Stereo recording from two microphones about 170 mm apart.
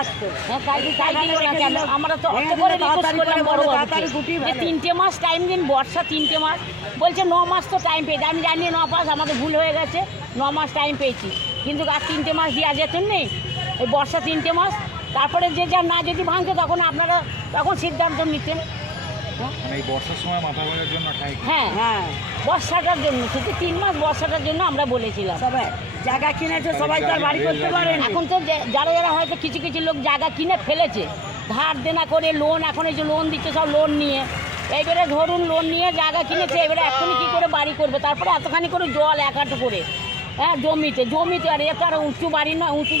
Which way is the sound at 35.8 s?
30° right (ahead or behind).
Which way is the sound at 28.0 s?
35° right (ahead or behind).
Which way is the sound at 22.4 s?
35° right (ahead or behind).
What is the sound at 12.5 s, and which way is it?
A man's voice, 45° right (ahead or behind).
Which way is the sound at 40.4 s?
35° right (ahead or behind).